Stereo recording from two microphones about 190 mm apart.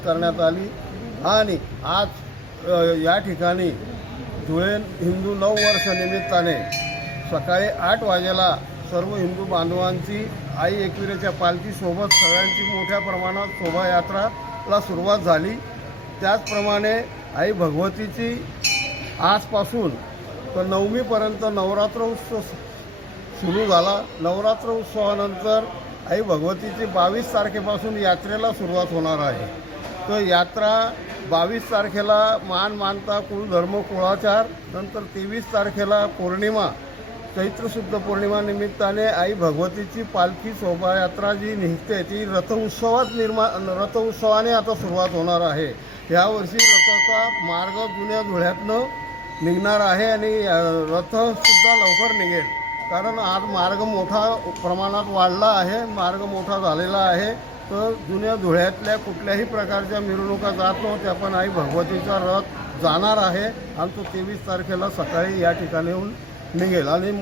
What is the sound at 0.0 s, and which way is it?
Speech, 15° right (ahead or behind).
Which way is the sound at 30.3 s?
20° right (ahead or behind).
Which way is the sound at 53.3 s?
15° right (ahead or behind).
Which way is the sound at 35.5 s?
15° right (ahead or behind).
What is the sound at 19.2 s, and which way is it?
Speech, 10° right (ahead or behind).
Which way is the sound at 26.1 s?
20° right (ahead or behind).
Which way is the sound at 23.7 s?
15° right (ahead or behind).